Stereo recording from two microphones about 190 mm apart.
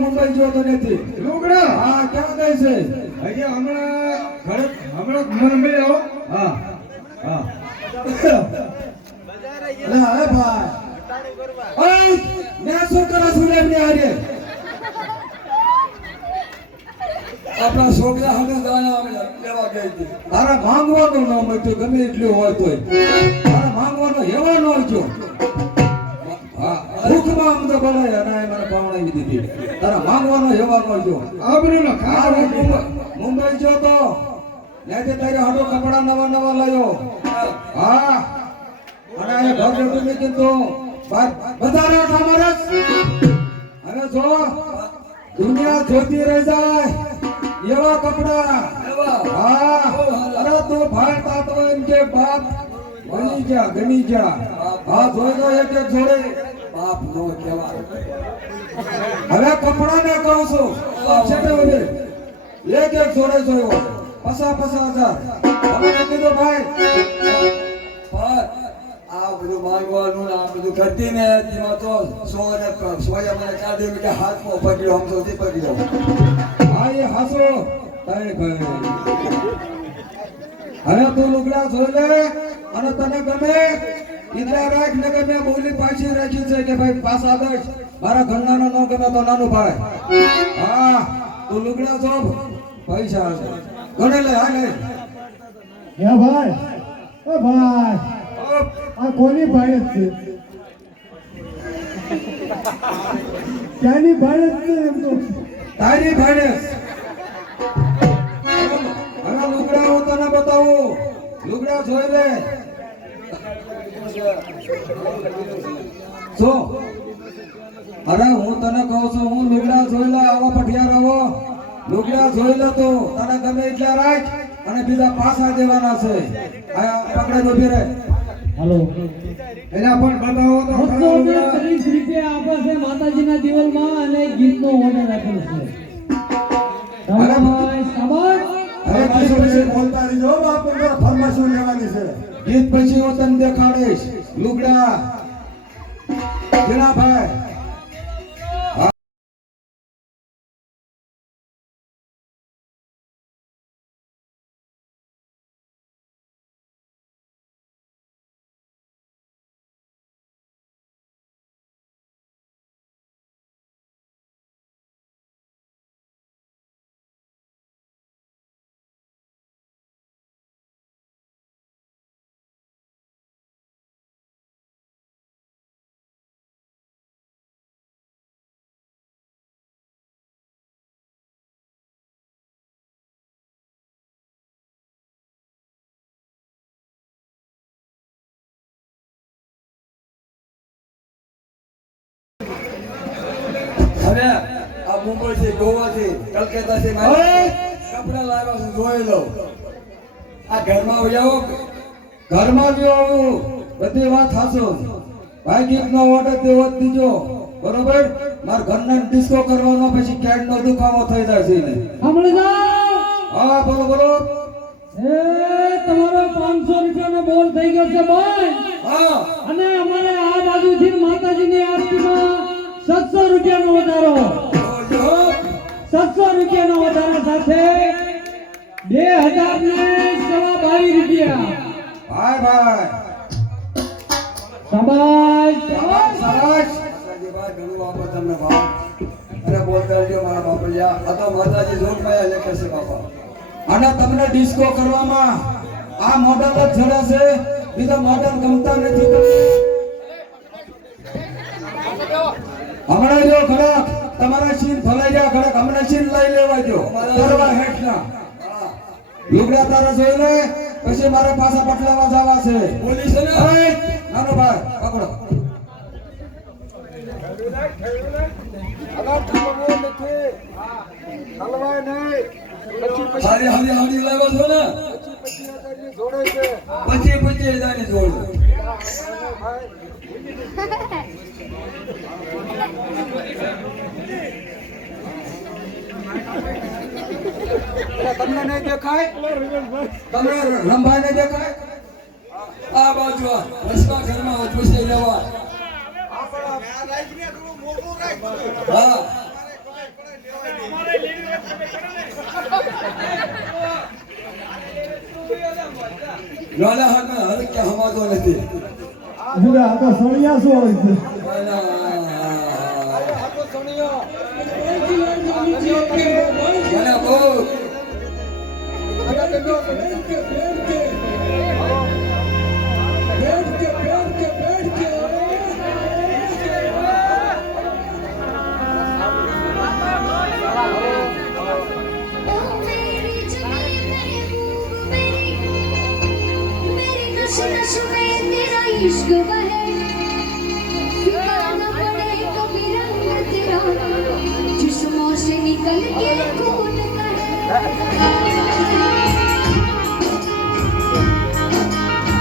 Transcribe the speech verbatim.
મુંબઈ ગયો તો નથી લુગડા હા ક્યાં ગઈ છે હજી હમણાં ઘરે હમણાં મને મળ્યો હા હા અરે અરે ભાઈ ઓય મેં શું કરા છું એમને આરે આપણા છોકરા હવે દાણા લેવા ગઈ હતી તારા માંગવાનું ન મળ્યું ગમે એટલું હોય તોય તારા માંગવાનો એવા ન હોય ભૂખમાં અમને બનાય અને મને પાવણાવી દીધી તારા માંગવાનો એવા કરજો આબરૂનો ખારો મુંબઈ જો તો ત્યાંથી તારે હાડો કપડા નવા નવા લાયો હા અને એ ઘર જતું નથી તો બધા રાખ અમારા હવે જો દુનિયા જોતી રહી જાય એવા કપડા હા અરે તો ભાઈ તાતો એમ કે બાપ ગણી જા ગણી જા હા જોઈ દો એક એક જોડે બાપ નો કહેવાય હવે કપડા ને કહું છું છેટે હવે એક એક જોડે જોયો પસા પસા હજાર તમે કીધું ભાઈ આ બધું માંગવાનું આ બધું કરતી ને તેમાં તો સો ને સોયા મને કાઢી મીઠા હાથમાં પકડ્યો આમ તો પકડ્યો હા એ હાસો તારે ભાઈ હવે તું લુગડા જોઈ લે અને તને ગમે એટલા રાખ ને કે મેં બોલી પાછી રાખી છે કે ભાઈ પાછા દઈશ મારા ઘરના નો ન ગમે તો નાનું ભાઈ હા તું લુગડા જો પૈસા ગણે લે હા લે હે ભાઈ એ ભાઈ આ કોની ભાઈ છે ક્યાંની ભાઈ છે એમ તો તારી ભાઈ હવે લુગડા હું તને બતાવું લુગડા જોઈ લે જો અરે હું તને કહું છું હું લુગડા જોઈ લે આવો પઠિયા રહો લુગડા જોઈ લે તો તને ગમે એટલા રાખ અને બીજા પાછા દેવાના છે આ પકડે તો ફેરે હાલો એના પણ બતાવો તો ત્રીસ રૂપિયા આપે છે માતાજીના દિવલમાં અને ગીતનો ઓર્ડર રાખેલો છે અરે ભાઈ સાબાસ હવે કીધું પછી બોલતા રહીજો બાપ પર ફરમાઈશ લેવાની છે ગીત પછી હું તને દેખાડીશ લુગડા જેના ભાઈ આ મુંબઈ થી ગોવા થી કલકત્તા થી કપડા લાવ્યા છે જોઈ લો. આ ઘરમાં આવ્યો ઘરમાં આવ્યો બધી વાત હાસો ભાઈ. ગીત નો ઓર્ડર દેવો જ દીજો બરોબર. માર ઘરના ડિસ્કો કરવાનો પછી કેડ નો દુખાવો થઈ જાય છે ને સાંભળી જાઓ. હા બોલો બોલો. એ તમારો પાંચસો રૂપિયા નો બોલ થઈ ગયો છે ભાઈ. હા અને અમારે આ બાજુ થી માતાજી ની આરતીમાં સાતસો રૂપિયા નો વધારો સાતસો રૂપિયા નો વધારા સાથે બે હજાર ને સવા બાવીસ રૂપિયા. ભાઈ ભાઈ શાબાશ શાબાશ શાબાશ. ઘણું આપો તમને ભાવ અને બોલતા રહેજો મારા બાપલિયા. આ તો માતાજી જોત માયા લેખે છે બાપા. અને તમને ડિસ્કો કરવામાં આ મોડલ જ છડે છે, બીજા મોડલ ગમતા નથી. હમણાં જો ખડક તમારા સીન ફલાઈ જાય ખડક હમણાં સીન લઈ લેવા જો કરવા હેઠના લુગડા તારા જોઈ લે પછી મારે પાછા પટલાવા જવા છે. પોલીસ ને નાનો ભાઈ પકડો. હારી હારી હારી લાવ્યો છો ને પચીસ પચીસ હજાર ની જોડ. તમને નહીં દેખાય? તમને રંભાઈ ને દેખાય? આ બાજુ રસ્તા ઘરમાં પૂછી લેવા. હા નાના હાથમાં હર કે હમાતો નથી. જુદા આ તો સોણિયા શું હોય છે? મને બહુ इश्क बहे सिखाना पड़े कभी रंग तेरा जिस्मों से निकल के खून बहे.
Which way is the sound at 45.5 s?
50° right (ahead or behind).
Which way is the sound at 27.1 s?
50° right (ahead or behind).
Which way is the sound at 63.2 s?
50° right (ahead or behind).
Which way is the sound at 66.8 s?
50° right (ahead or behind).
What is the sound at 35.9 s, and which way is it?
Speech, 50° right (ahead or behind).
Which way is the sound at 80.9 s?
50° right (ahead or behind).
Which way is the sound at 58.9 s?
50° right (ahead or behind).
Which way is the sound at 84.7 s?
50° right (ahead or behind).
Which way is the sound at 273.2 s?
50° right (ahead or behind).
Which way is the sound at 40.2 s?
50° right (ahead or behind).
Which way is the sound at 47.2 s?
50° right (ahead or behind).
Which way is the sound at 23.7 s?
50° right (ahead or behind).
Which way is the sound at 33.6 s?
50° right (ahead or behind).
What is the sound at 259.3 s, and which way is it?
A man's voice, 50° right (ahead or behind).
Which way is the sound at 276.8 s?
50° right (ahead or behind).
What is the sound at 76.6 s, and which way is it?
A man's voice, 50° right (ahead or behind).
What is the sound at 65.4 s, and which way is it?
Music, 50° right (ahead or behind).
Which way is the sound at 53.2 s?
50° right (ahead or behind).